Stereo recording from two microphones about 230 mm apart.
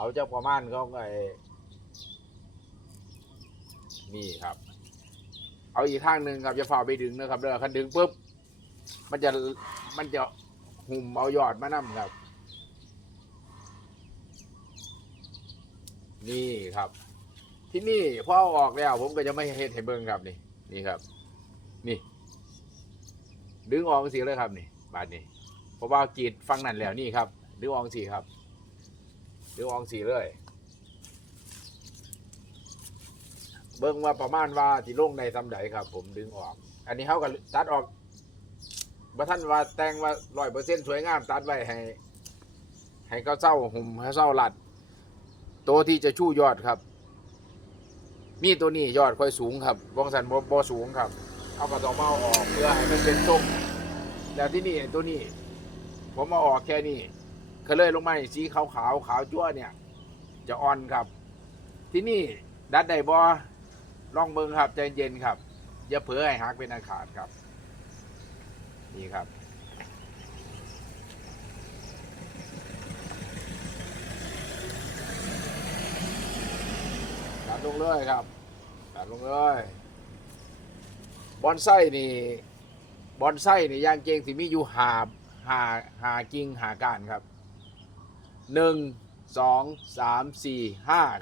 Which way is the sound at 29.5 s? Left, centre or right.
Centre.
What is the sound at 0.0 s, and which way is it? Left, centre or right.
Speech, centre.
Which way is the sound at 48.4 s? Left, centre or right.
Centre.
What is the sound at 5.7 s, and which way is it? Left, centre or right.
Speech, centre.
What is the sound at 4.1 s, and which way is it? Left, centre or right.
Speech, centre.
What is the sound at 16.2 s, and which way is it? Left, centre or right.
Speech, centre.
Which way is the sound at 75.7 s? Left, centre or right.
Left.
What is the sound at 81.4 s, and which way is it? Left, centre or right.
Speech, centre.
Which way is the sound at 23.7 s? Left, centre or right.
Centre.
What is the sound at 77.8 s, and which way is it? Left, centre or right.
Speech, centre.